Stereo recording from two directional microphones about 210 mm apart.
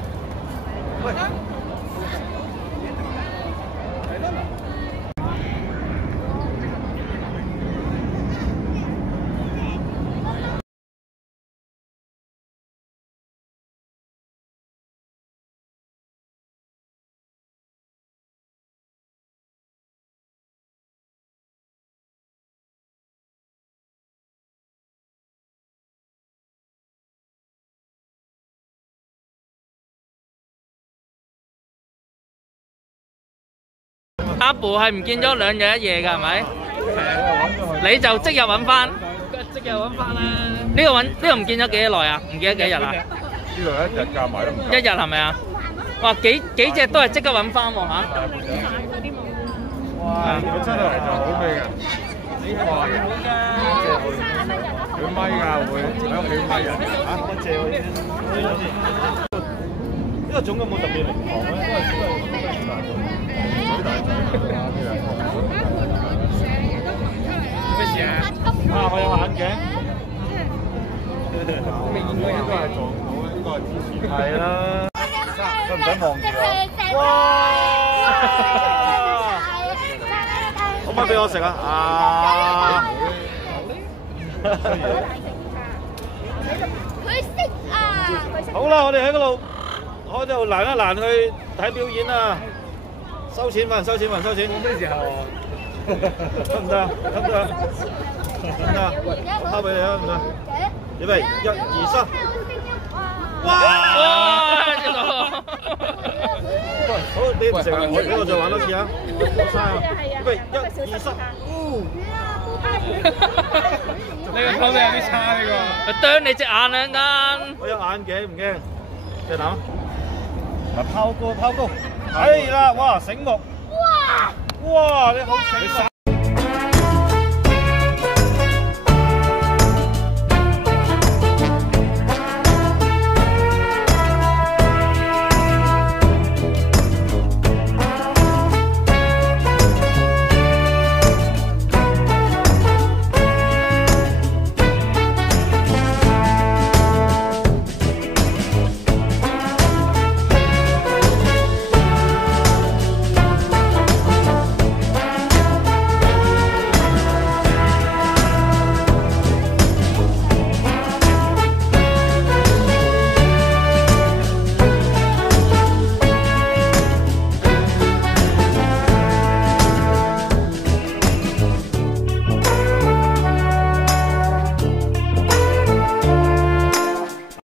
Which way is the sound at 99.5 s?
15° right (ahead or behind).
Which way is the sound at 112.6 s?
55° right (ahead or behind).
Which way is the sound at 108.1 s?
15° right (ahead or behind).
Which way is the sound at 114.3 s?
55° right (ahead or behind).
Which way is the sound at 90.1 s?
Centre (ahead or behind).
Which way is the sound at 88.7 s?
Centre (ahead or behind).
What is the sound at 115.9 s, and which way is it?
Speech, centre (ahead or behind).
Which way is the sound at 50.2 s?
5° right (ahead or behind).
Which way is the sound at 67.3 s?
45° right (ahead or behind).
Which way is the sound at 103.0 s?
15° right (ahead or behind).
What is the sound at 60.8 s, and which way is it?
Speech, 50° right (ahead or behind).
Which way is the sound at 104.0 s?
Centre (ahead or behind).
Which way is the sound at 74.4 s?
10° left (ahead or behind).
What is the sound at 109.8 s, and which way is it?
Speech, 55° left (ahead or behind).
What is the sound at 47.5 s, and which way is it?
Speech, 15° right (ahead or behind).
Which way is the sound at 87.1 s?
35° left (ahead or behind).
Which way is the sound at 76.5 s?
25° left (ahead or behind).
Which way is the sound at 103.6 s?
35° right (ahead or behind).